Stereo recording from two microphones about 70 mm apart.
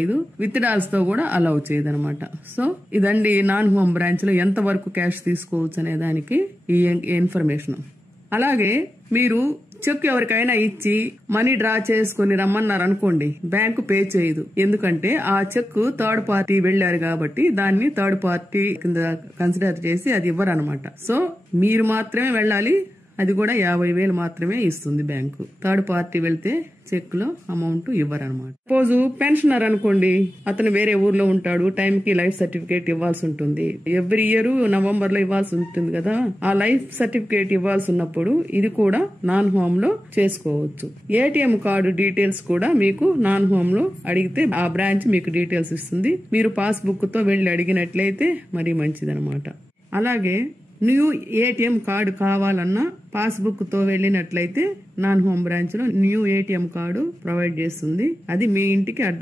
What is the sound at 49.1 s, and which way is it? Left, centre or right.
Speech, centre.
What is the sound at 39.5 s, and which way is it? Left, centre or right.
Speech, right.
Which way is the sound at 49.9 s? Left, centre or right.
Right.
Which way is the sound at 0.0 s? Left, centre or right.
Right.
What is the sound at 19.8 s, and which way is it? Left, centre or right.
A woman's voice, right.